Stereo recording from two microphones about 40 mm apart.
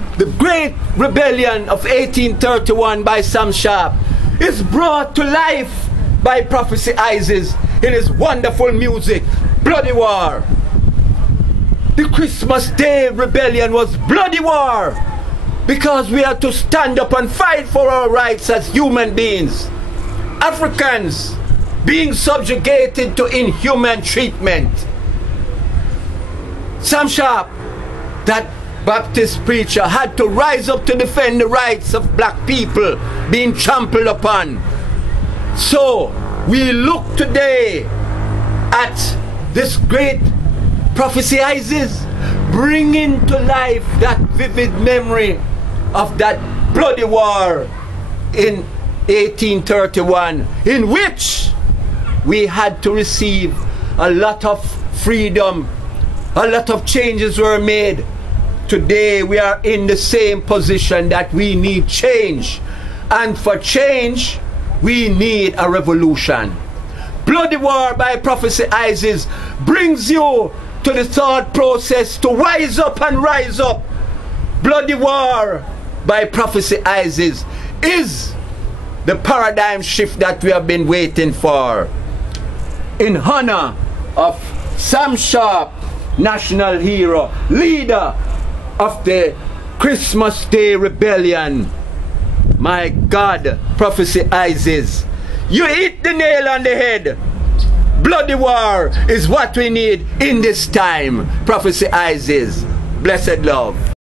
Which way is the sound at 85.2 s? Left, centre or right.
Right.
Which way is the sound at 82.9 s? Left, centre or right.
Right.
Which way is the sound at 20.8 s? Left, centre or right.
Centre.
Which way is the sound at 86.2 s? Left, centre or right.
Right.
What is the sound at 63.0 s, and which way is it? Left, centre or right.
A man's voice, centre.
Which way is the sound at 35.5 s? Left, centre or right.
Centre.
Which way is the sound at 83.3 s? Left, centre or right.
Right.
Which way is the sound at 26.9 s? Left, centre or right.
Centre.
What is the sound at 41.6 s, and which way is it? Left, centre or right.
A man's voice, centre.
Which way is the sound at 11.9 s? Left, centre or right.
Centre.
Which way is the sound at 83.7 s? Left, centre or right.
Right.